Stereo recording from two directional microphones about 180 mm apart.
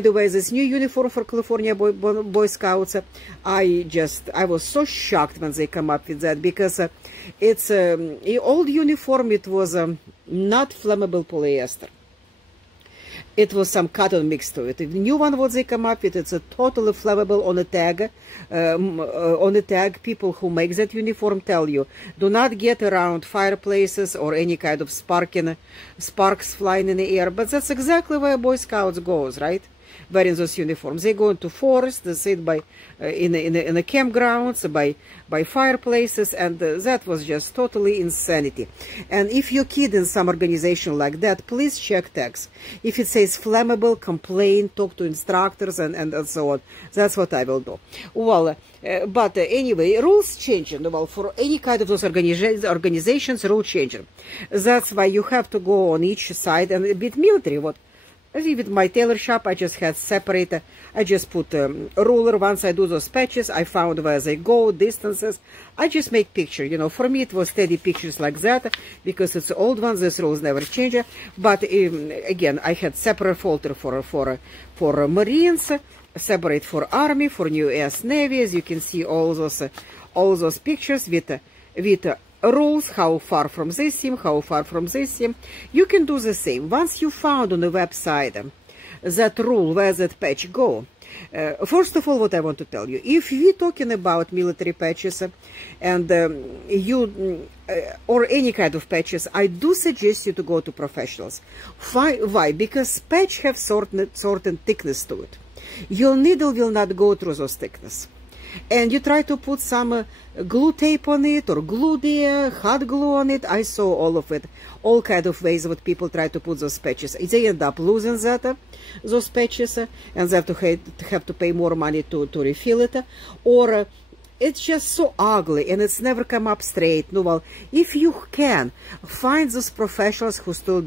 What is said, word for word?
to wear this new uniform for California Boy, Boy, Boy Scouts. I just, I was so shocked when they come up with that, because uh, it's an um, old uniform. It was um, not flammable polyester. It was some cotton mixed to it. The new one, what they come up with, it's a totally flammable on a tag. Um, uh, on a tag, people who make that uniform tell you, do not get around fireplaces or any kind of sparking, sparks flying in the air. But that's exactly where Boy Scouts goes, right? Wearing those uniforms, they go into forest, they sit by uh, in in in the campgrounds, by by fireplaces, and uh, that was just totally insanity. And if your kid in some organization like that, please check tags. If it says flammable, complain, talk to instructors, and and, and so on. That's what I will do. Well, uh, but uh, anyway, rules changing. Well, for any kind of those organiza organizations, rule changing. That's why you have to go on each side and a bit military. What? With my tailor shop, I just had separate, I just put um, a ruler. Once I do those patches, I found where they go, distances. I just make picture, you know. For me, it was steady pictures like that, because it's old ones, these rules never change. But um, again, I had separate folder for, for, for Marines, separate for Army, for U S Navy. As you can see, all those, uh, all those pictures with, uh, with uh, rules, how far from this seam, how far from this seam. You can do the same. Once you found on the website um, that rule, where that patch go, uh, first of all, what I want to tell you, if we're talking about military patches uh, and um, you uh, or any kind of patches, I do suggest you to go to professionals. Why? Why? Because patch have certain, certain thickness to it. Your needle will not go through those thickness. And you try to put some uh, glue tape on it, or glue there, hot glue on it. I saw all of it, all kind of ways what people try to put those patches. They end up losing that, uh, those patches, uh, and they have to, have to have to pay more money to, to refill it. Uh, or uh, it's just so ugly, and it's never come up straight. No, well, if you can, find those professionals who still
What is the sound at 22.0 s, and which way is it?
Speech, 10° right (ahead or behind).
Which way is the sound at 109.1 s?
20° right (ahead or behind).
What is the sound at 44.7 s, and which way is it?
Speech, 25° right (ahead or behind).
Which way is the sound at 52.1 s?
Centre (ahead or behind).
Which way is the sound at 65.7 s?
10° right (ahead or behind).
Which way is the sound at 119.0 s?
30° right (ahead or behind).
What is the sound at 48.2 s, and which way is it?
Speech, 5° left (ahead or behind).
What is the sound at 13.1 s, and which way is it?
Speech, 20° right (ahead or behind).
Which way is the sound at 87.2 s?
10° right (ahead or behind).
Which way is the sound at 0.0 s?
15° right (ahead or behind).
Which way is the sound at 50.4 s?
25° right (ahead or behind).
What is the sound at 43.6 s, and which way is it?
Speech, 15° right (ahead or behind).